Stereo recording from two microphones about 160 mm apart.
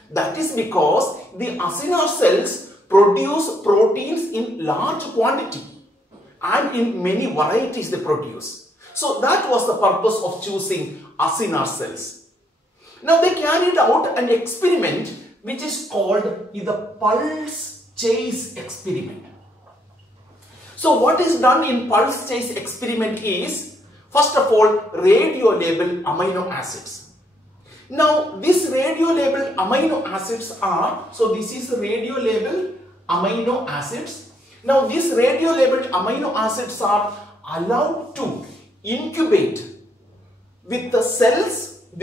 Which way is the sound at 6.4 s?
15° left (ahead or behind).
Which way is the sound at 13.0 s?
15° left (ahead or behind).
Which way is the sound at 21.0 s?
15° left (ahead or behind).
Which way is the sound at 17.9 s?
Centre (ahead or behind).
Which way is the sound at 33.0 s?
Centre (ahead or behind).